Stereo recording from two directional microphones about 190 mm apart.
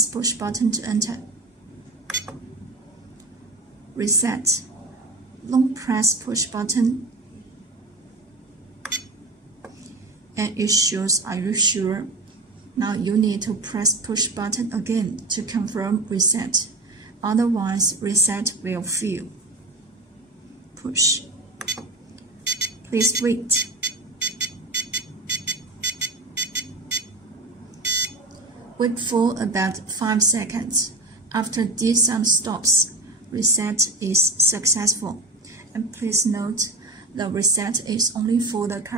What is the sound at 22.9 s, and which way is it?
A woman's voice, 15° right (ahead or behind).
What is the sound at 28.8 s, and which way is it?
A woman's voice, 25° right (ahead or behind).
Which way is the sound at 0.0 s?
15° right (ahead or behind).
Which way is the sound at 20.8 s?
15° right (ahead or behind).